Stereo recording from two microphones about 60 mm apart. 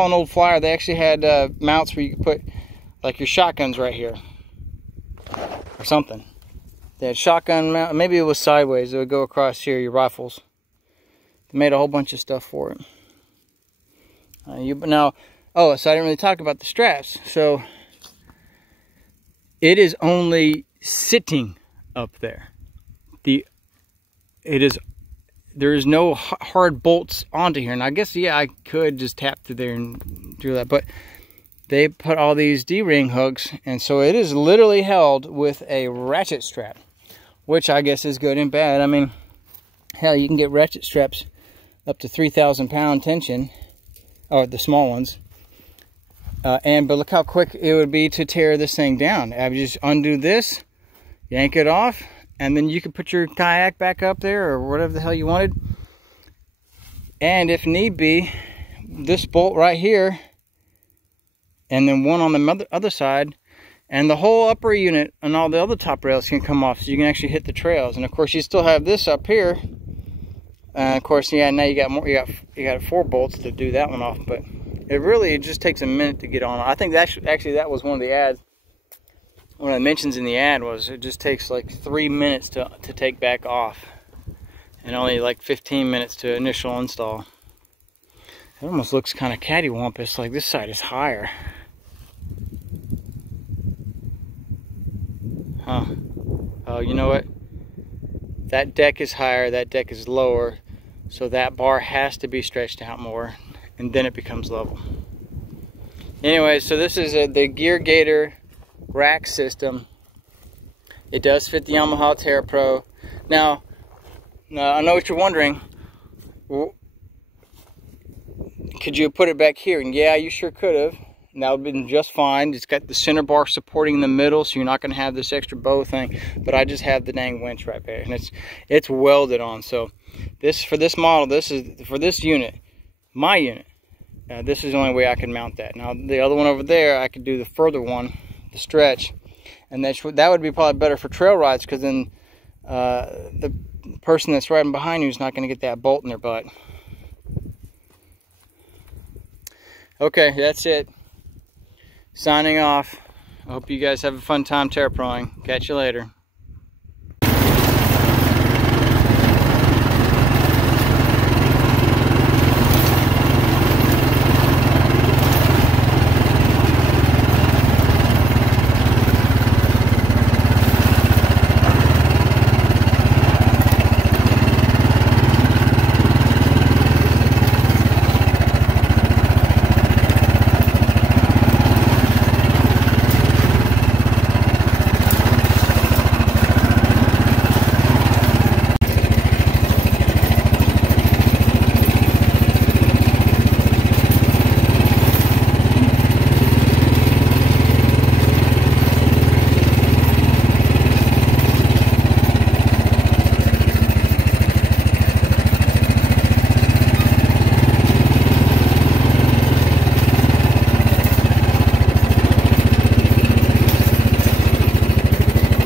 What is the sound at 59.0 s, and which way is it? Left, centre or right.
Speech, centre.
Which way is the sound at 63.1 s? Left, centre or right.
Right.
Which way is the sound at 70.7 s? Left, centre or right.
Centre.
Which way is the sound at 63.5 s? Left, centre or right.
Centre.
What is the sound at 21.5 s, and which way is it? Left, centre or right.
Speech, right.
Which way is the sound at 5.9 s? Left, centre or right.
Left.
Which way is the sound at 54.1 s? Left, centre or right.
Right.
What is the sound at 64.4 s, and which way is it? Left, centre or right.
Speech, centre.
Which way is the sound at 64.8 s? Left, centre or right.
Right.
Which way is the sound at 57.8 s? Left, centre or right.
Right.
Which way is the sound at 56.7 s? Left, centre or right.
Right.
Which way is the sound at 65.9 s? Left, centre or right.
Right.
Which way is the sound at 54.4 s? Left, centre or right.
Right.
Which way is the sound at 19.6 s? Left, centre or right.
Centre.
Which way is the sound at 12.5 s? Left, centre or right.
Right.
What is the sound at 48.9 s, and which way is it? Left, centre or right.
Speech, right.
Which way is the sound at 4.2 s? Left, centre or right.
Centre.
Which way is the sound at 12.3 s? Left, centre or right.
Right.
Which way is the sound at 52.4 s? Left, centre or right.
Centre.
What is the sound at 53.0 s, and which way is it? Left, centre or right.
Speech, right.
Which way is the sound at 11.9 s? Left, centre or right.
Right.